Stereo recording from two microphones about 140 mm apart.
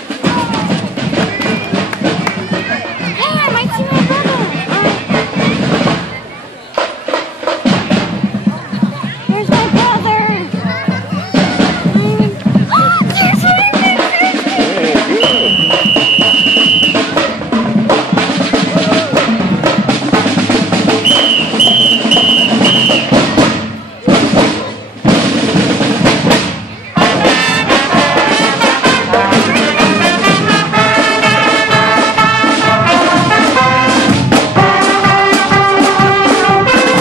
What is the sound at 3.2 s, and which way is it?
Music, 35° left (ahead or behind).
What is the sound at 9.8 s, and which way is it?
Music, 45° left (ahead or behind).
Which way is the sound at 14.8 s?
10° right (ahead or behind).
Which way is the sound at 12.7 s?
35° left (ahead or behind).